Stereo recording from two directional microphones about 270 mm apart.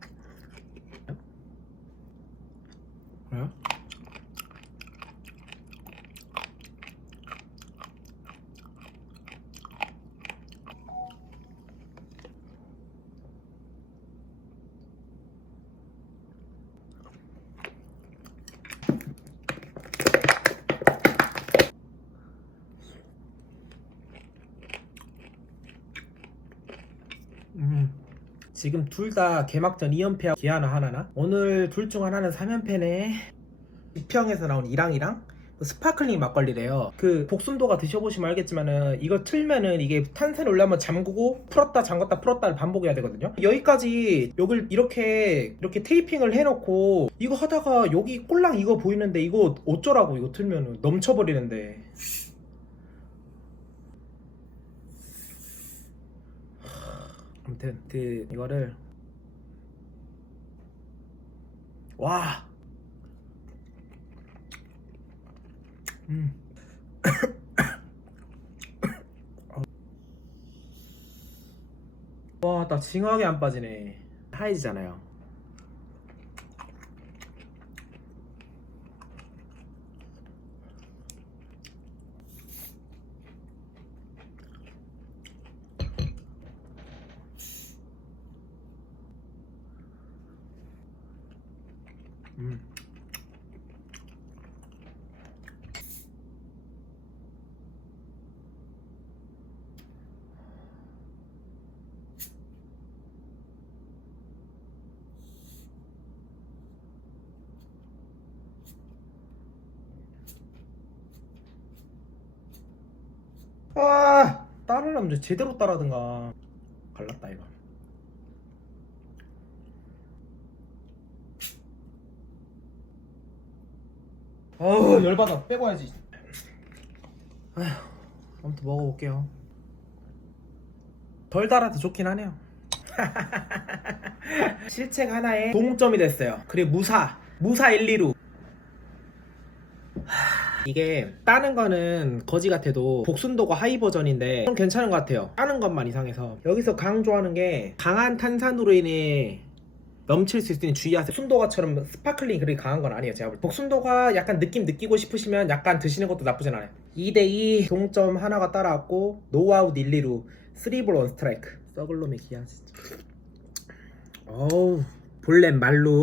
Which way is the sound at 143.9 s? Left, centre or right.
Centre.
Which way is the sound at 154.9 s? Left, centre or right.
Right.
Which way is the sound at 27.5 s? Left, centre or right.
Centre.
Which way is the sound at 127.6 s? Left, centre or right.
Centre.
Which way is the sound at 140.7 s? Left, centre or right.
Centre.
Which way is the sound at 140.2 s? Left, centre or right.
Right.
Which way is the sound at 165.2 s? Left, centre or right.
Centre.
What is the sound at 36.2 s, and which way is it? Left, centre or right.
Speech, centre.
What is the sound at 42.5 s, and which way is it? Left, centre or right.
Speech, centre.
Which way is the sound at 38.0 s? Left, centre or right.
Centre.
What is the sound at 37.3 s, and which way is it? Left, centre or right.
Speech, right.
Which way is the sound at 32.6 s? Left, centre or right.
Right.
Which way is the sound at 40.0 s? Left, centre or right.
Right.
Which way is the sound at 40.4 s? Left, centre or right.
Centre.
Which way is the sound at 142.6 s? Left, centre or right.
Right.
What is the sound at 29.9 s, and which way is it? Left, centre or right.
Speech, centre.